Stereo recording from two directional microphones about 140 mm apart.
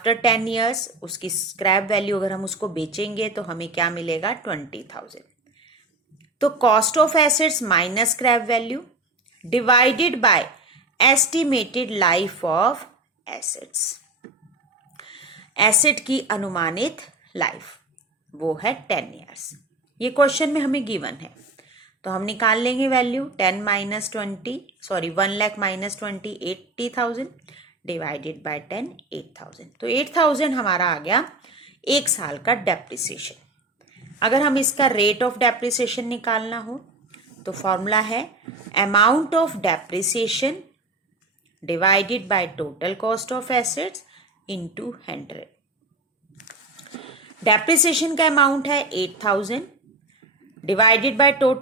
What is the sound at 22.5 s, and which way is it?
A woman's voice, 35° left (ahead or behind).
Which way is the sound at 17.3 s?
30° left (ahead or behind).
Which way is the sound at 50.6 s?
35° left (ahead or behind).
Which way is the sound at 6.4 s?
35° left (ahead or behind).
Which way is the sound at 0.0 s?
35° left (ahead or behind).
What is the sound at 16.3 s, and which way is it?
A woman's voice, 30° left (ahead or behind).